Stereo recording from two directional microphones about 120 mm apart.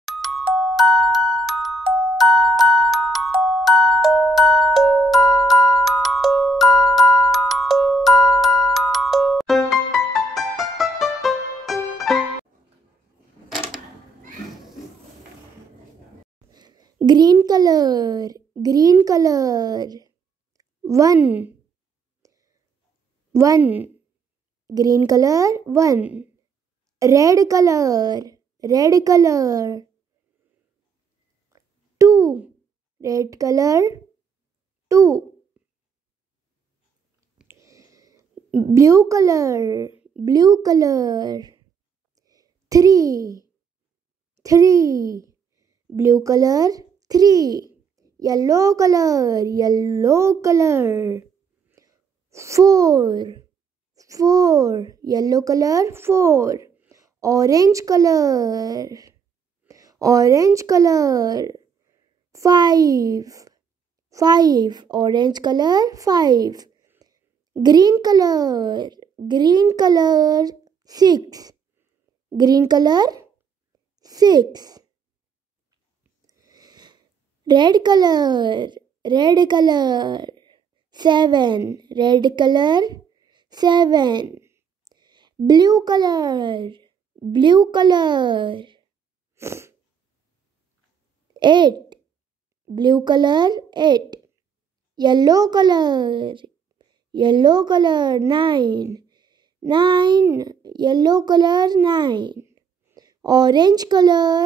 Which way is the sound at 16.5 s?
35° right (ahead or behind).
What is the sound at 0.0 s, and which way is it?
Glockenspiel, centre (ahead or behind).